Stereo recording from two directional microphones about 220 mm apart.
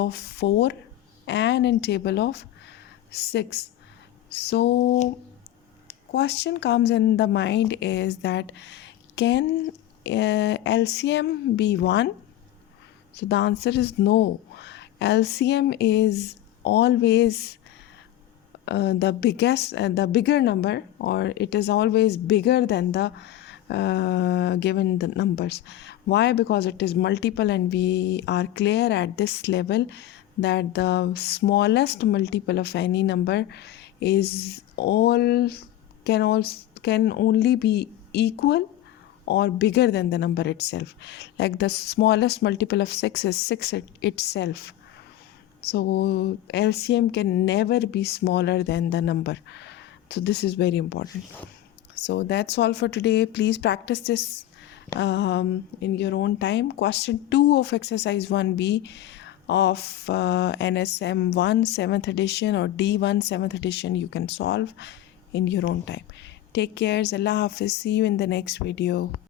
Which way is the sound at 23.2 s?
50° left (ahead or behind).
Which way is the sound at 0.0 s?
50° left (ahead or behind).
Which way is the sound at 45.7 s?
45° left (ahead or behind).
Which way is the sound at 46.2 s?
50° left (ahead or behind).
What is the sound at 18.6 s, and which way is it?
Speech, 50° left (ahead or behind).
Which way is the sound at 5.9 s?
50° left (ahead or behind).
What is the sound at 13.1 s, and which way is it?
Speech, 50° left (ahead or behind).